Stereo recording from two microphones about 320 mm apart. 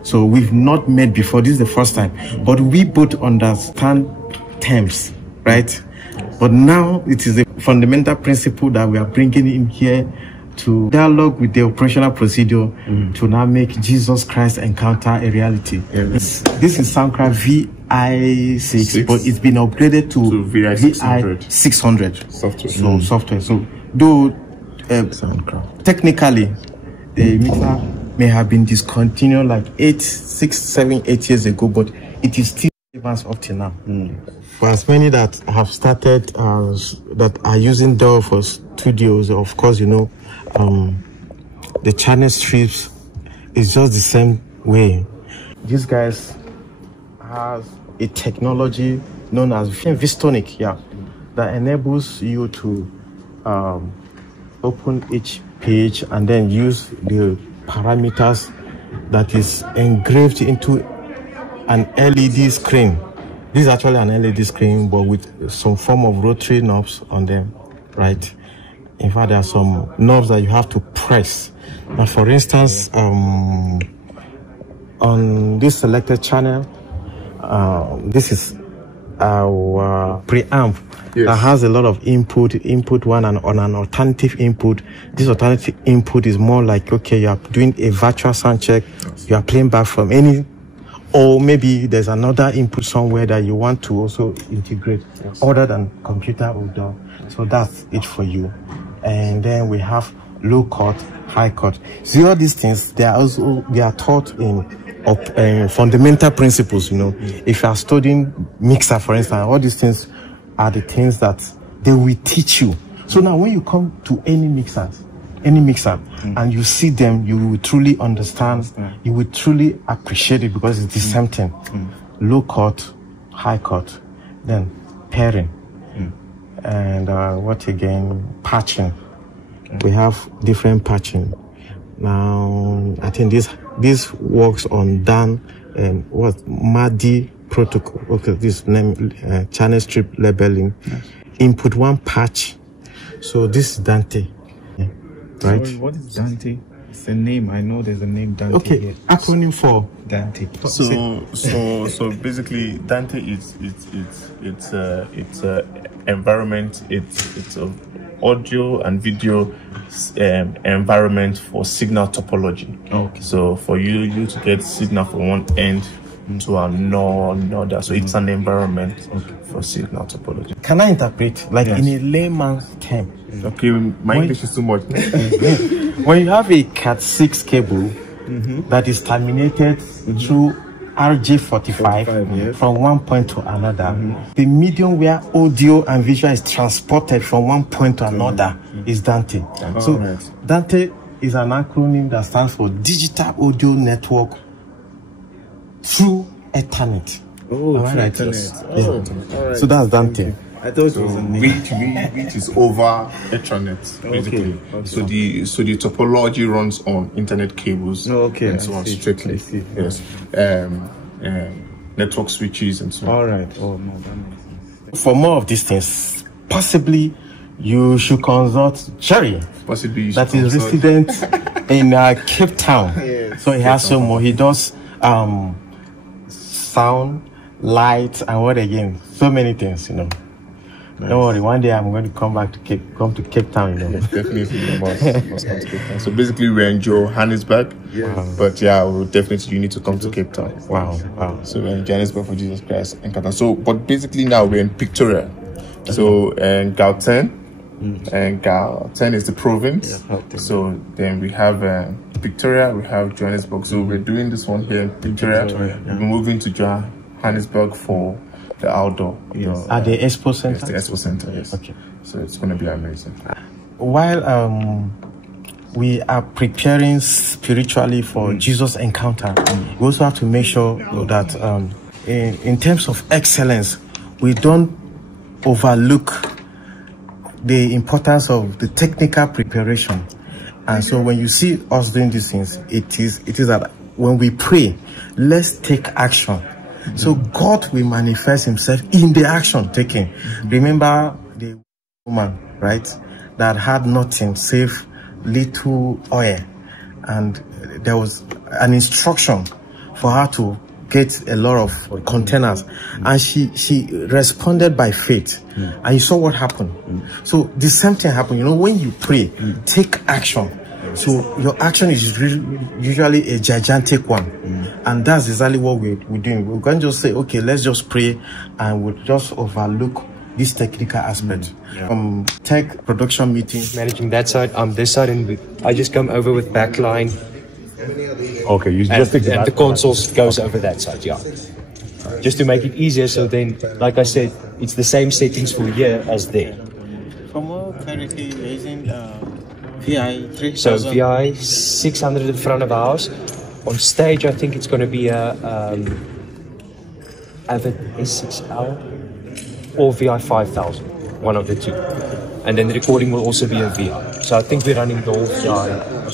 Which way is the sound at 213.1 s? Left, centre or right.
Left.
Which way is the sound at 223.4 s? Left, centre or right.
Centre.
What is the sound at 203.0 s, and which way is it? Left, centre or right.
Speech, centre.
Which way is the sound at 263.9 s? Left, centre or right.
Centre.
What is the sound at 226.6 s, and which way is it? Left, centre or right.
Speech, centre.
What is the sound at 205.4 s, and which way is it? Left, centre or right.
Speech, centre.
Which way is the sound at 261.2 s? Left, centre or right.
Centre.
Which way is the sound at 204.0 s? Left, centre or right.
Left.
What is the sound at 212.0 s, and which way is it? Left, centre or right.
Speech, centre.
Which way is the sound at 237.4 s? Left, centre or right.
Centre.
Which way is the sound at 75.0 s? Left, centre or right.
Centre.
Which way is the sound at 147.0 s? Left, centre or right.
Left.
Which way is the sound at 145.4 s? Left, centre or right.
Centre.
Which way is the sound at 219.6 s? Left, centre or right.
Centre.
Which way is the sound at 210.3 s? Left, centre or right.
Centre.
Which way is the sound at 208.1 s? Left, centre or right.
Left.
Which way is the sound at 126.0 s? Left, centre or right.
Left.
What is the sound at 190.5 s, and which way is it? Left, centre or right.
A man's voice, centre.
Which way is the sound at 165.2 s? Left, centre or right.
Centre.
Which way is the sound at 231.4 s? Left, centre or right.
Centre.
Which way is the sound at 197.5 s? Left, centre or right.
Left.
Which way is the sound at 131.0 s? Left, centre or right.
Centre.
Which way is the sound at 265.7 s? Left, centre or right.
Centre.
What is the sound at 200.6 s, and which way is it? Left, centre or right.
Speech, left.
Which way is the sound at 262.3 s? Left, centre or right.
Centre.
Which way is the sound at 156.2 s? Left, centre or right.
Centre.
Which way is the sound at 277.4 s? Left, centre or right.
Centre.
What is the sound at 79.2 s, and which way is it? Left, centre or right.
Speech, centre.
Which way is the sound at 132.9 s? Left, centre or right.
Centre.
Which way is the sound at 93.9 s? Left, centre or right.
Centre.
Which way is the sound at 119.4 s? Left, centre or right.
Centre.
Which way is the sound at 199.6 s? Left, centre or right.
Centre.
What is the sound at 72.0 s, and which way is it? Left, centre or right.
Speech, right.